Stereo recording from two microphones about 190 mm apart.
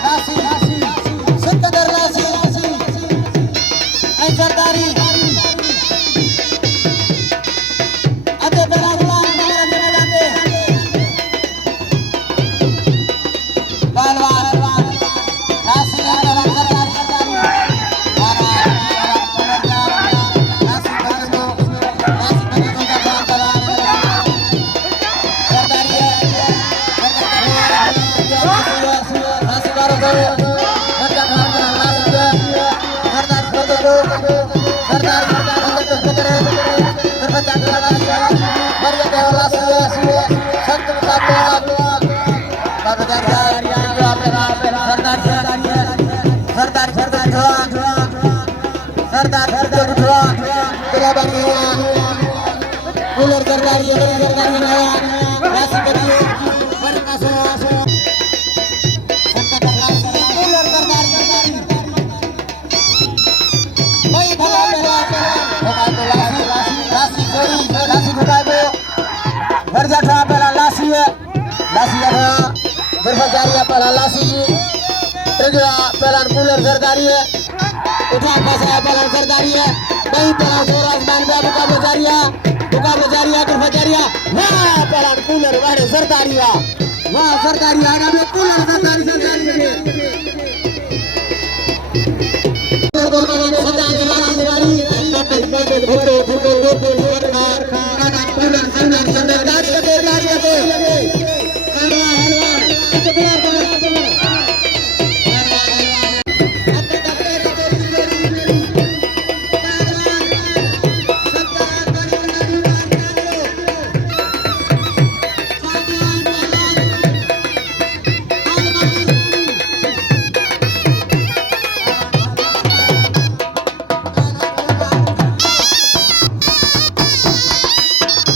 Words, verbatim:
सरदारी है उठा फसा पलन सरदारी है वही पलन सोर आसमान पे बुका बजारिया बुका बजारिया कर बजारिया वाह पलन कूलर वाले सरदारिया वाह सरदारी आगा में कूलर सरदारी सरदारी बोल बोल सरदारी सरदारी सरदारी फोटो फोटो फोटो सरकार खाना कूलर सरदारी सरदारी सरदारी सरदारी हलवा हलवा कितना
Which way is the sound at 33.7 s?
15° left (ahead or behind).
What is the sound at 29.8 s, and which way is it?
Music, 30° left (ahead or behind).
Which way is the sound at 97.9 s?
50° right (ahead or behind).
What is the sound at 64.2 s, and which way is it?
Music, 40° left (ahead or behind).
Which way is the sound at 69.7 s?
15° left (ahead or behind).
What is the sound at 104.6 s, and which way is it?
Music, 45° left (ahead or behind).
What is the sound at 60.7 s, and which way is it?
Music, 40° left (ahead or behind).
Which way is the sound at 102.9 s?
45° left (ahead or behind).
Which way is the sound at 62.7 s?
35° right (ahead or behind).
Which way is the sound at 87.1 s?
50° left (ahead or behind).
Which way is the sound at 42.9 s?
15° left (ahead or behind).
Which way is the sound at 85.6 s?
45° left (ahead or behind).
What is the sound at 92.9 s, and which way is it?
Music, 20° right (ahead or behind).